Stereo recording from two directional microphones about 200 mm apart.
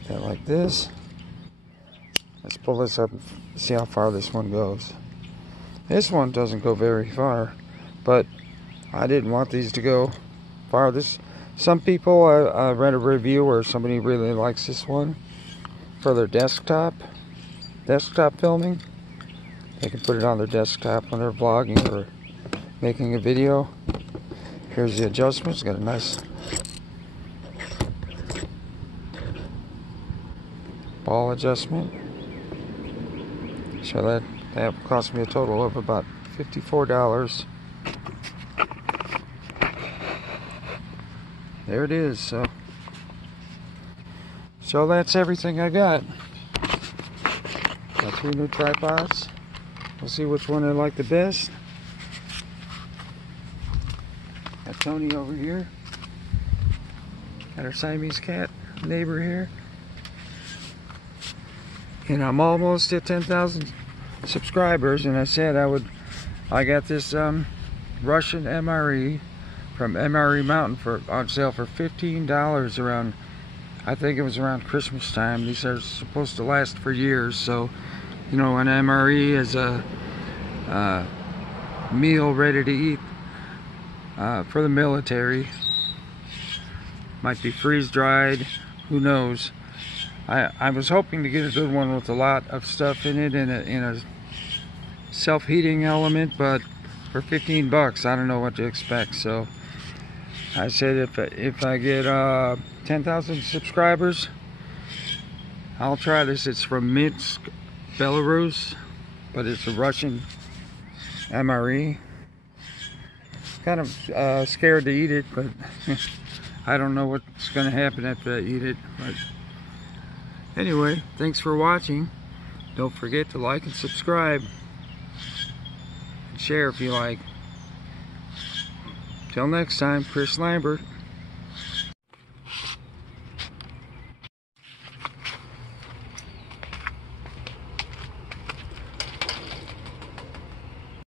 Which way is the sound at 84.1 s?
5° left (ahead or behind).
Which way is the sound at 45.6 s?
20° right (ahead or behind).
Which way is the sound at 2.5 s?
15° right (ahead or behind).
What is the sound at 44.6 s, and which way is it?
Speech, 10° right (ahead or behind).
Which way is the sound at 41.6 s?
5° right (ahead or behind).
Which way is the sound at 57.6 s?
15° right (ahead or behind).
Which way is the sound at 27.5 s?
Centre (ahead or behind).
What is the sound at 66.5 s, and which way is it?
Speech, 5° right (ahead or behind).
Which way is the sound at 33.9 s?
Centre (ahead or behind).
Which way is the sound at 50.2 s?
20° right (ahead or behind).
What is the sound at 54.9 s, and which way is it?
Speech, 15° right (ahead or behind).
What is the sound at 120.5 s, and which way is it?
Speech, 5° right (ahead or behind).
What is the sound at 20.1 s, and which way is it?
Speech, 10° right (ahead or behind).